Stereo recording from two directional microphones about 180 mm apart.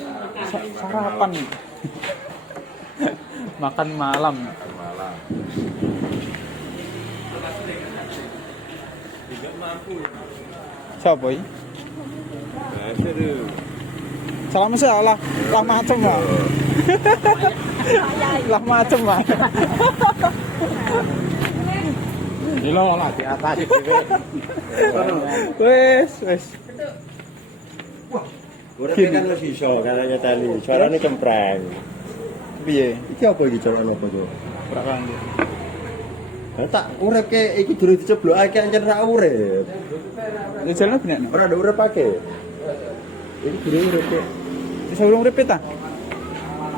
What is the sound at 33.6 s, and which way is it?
A man's voice, 65° left (ahead or behind).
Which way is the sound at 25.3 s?
70° left (ahead or behind).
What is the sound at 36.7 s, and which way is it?
Speech, 50° left (ahead or behind).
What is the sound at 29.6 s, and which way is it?
Speech, 55° left (ahead or behind).